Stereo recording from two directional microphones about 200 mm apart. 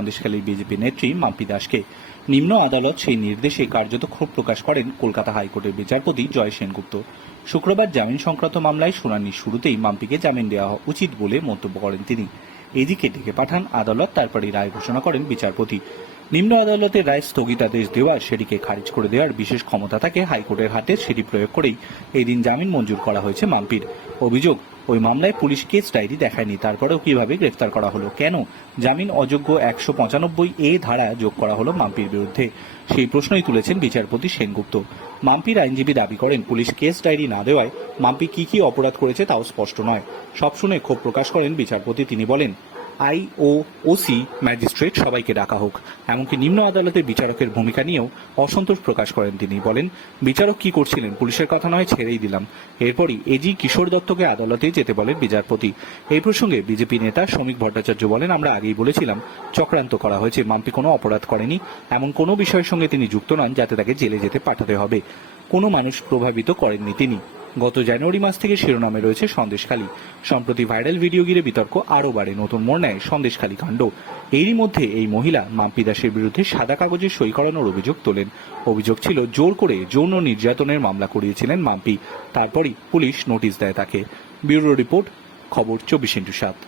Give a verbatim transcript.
সন্দেশখালীর বিজেপি নেত্রী মাম্পি দাসকে। নিম্ন আদালত সেই নির্দেশে কার্যত ক্ষোভ প্রকাশ করেন কলকাতা হাইকোর্টের বিচারপতি জয় সেনগুপ্ত। শুক্রবার জামিন সংক্রান্ত মামলায় শুনানির শুরুতেই মাম্পিকে জামিন দেওয়া উচিত বলে মন্তব্য করেন তিনি। এদিকে ডেকে পাঠান আদালত, তারপরই রায় ঘোষণা করেন বিচারপতি। নিম্ন আদালতের রায় স্থগিতাদেশ দেওয়া সেটিকে খারিজ করে দেওয়ার বিশেষ ক্ষমতা থাকে হাইকোর্টের হাতে, সেটি প্রয়োগ করেই এই দিন জামিন মঞ্জুর করা হয়েছে মাম্পির। অভিযোগ, ওই মামলায় পুলিশ কেস ডায়েরি দেখায়নি, তারপরেও কিভাবে গ্রেফতার করা হলো, কেন জামিন অযোগ্য একশো পঁচানব্বই এ ধারা যোগ করা হলো মাম্পির বিরুদ্ধে, সেই প্রশ্নই তুলেছেন বিচারপতি সেনগুপ্ত। মাম্পির আইনজীবী দাবি করেন, পুলিশ কেস ডায়েরি না দেওয়ায় মাম্পি কি কি অপরাধ করেছে তাও স্পষ্ট নয়। সব শুনে ক্ষোভ প্রকাশ করেন বিচারপতি। তিনি বলেন, আই ও ওসি, ম্যাজিস্ট্রেট সবাইকে ডাকা হোক, এমনকি নিম্ন আদালতের বিচারকের ভূমিকা নিয়েও অসন্তোষ প্রকাশ করেন তিনি। বলেন, বিচারক কি করছিলেন পুলিশের কথা নয়, ছেড়েই দিলাম। এরপরই এজি কিশোর দত্তকে আদালতে যেতে বলেন বিচারপতি। এই প্রসঙ্গে বিজেপি নেতা শ্রমিক ভট্টাচার্য বলেন, আমরা আগেই বলেছিলাম চক্রান্ত করা হয়েছে, মাম্পি কোনো অপরাধ করেনি, এমন কোনো বিষয়ের সঙ্গে তিনি যুক্ত নন যাতে তাকে জেলে যেতে পাঠাতে হবে, কোনো মানুষ প্রভাবিত করেননি তিনি। গত জানুয়ারি মাস থেকে শিরোনামে রয়েছে সন্দেশখালী। সম্প্রতি ভাইরাল ভিডিও ঘিরে বিতর্ক আরও বাড়ে, নতুন মোড় নেয় সন্দেশখালী কাণ্ড। এরই মধ্যে এই মহিলা মাম্পি দাসের বিরুদ্ধে সাদা কাগজে সই করানোর অভিযোগ তোলেন। অভিযোগ ছিল জোর করে যৌন নির্যাতনের মামলা করিয়েছিলেন মাম্পি, তারপরই পুলিশ নোটিশ দেয় তাকে। ব্যুরো রিপোর্ট, খবর চব্বিশ ইন্টু সাত।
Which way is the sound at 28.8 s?
40° right (ahead or behind).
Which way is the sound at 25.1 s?
45° right (ahead or behind).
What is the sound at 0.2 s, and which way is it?
Speech, 50° right (ahead or behind).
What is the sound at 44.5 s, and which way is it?
Speech, 55° right (ahead or behind).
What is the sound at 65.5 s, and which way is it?
Speech, 50° right (ahead or behind).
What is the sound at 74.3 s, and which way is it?
Speech, 55° right (ahead or behind).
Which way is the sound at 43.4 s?
40° right (ahead or behind).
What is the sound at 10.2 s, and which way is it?
Speech, 40° right (ahead or behind).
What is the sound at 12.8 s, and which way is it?
Speech, 45° right (ahead or behind).